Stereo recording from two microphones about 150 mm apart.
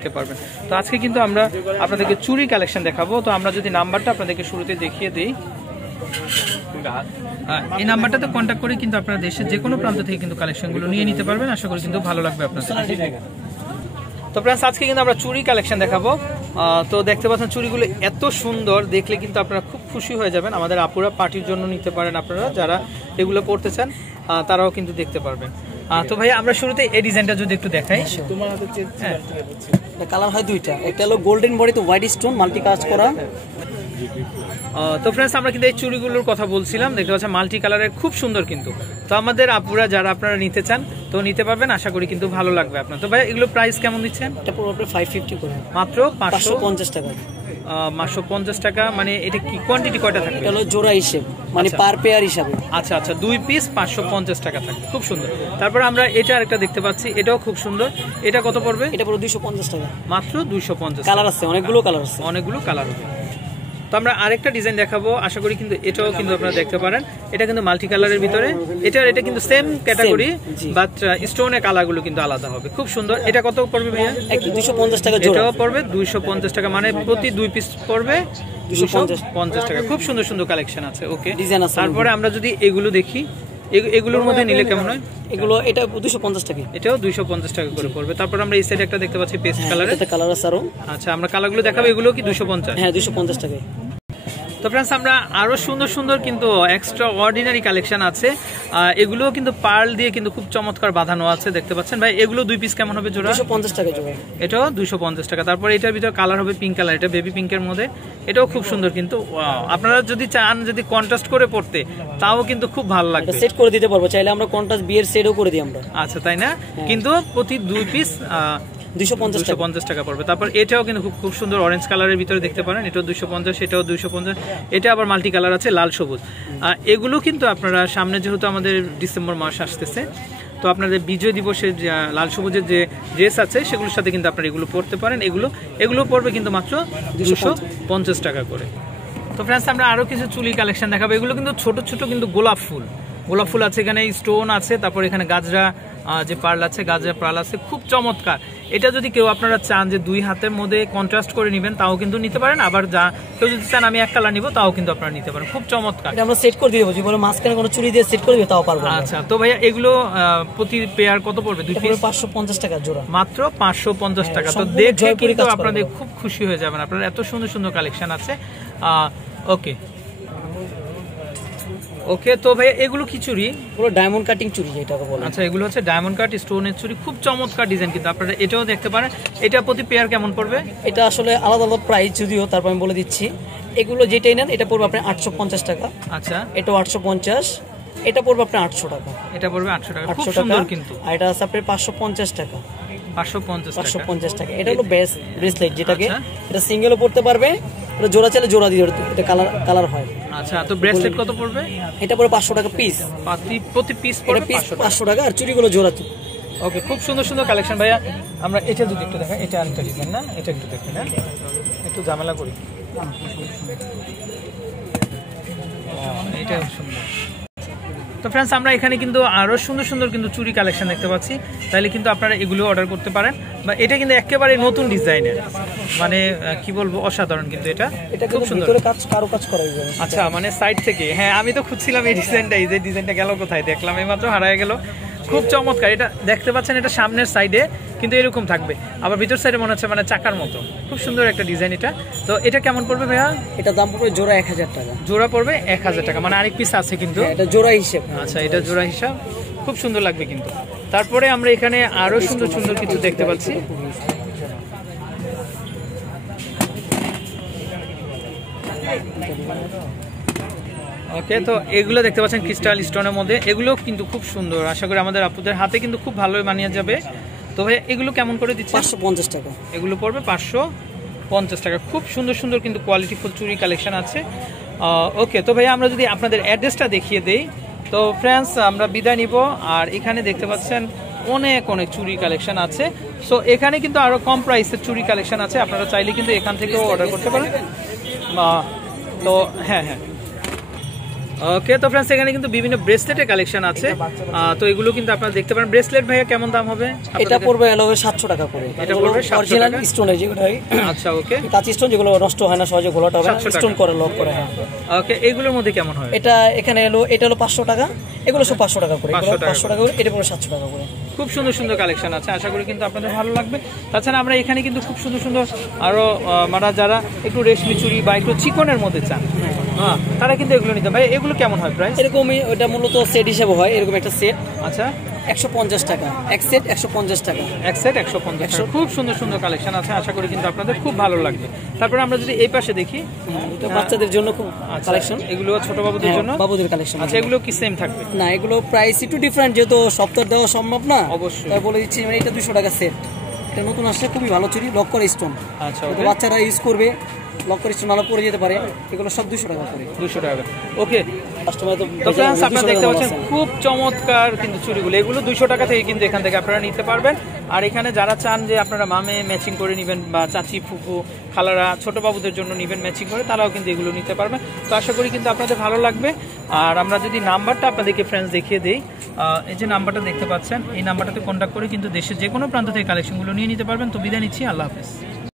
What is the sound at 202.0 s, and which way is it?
Speech, 55° left (ahead or behind).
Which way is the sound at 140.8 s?
5° left (ahead or behind).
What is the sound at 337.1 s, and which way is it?
Speech, 5° left (ahead or behind).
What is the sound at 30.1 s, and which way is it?
A man's voice, 90° left.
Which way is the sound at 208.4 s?
20° left (ahead or behind).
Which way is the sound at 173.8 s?
50° left (ahead or behind).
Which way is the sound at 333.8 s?
40° left (ahead or behind).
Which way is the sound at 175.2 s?
5° left (ahead or behind).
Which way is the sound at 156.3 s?
55° left (ahead or behind).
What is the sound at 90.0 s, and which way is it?
Speech, 45° left (ahead or behind).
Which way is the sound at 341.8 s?
90° left.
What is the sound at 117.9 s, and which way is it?
Speech, 10° left (ahead or behind).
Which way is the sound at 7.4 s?
Centre (ahead or behind).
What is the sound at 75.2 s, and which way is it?
Speech, 5° left (ahead or behind).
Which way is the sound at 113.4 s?
50° left (ahead or behind).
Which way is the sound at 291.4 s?
5° left (ahead or behind).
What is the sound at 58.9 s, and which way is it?
Speech, 50° left (ahead or behind).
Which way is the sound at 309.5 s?
60° left (ahead or behind).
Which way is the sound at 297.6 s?
55° left (ahead or behind).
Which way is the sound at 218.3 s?
5° left (ahead or behind).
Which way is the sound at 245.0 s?
15° left (ahead or behind).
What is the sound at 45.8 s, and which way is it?
Speech, 10° left (ahead or behind).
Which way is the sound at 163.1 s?
10° left (ahead or behind).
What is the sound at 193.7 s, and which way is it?
Speech, 55° left (ahead or behind).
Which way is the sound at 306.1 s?
55° left (ahead or behind).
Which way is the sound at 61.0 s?
55° left (ahead or behind).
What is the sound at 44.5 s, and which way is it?
Speech, 50° left (ahead or behind).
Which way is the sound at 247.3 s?
90° left.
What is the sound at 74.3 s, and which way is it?
Speech, 50° left (ahead or behind).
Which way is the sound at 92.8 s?
55° left (ahead or behind).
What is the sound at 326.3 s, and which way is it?
Speech, 80° left.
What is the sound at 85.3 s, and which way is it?
Speech, 50° left (ahead or behind).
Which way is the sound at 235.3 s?
10° left (ahead or behind).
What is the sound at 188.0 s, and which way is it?
Speech, 50° left (ahead or behind).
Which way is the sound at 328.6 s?
5° left (ahead or behind).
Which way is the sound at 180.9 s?
50° left (ahead or behind).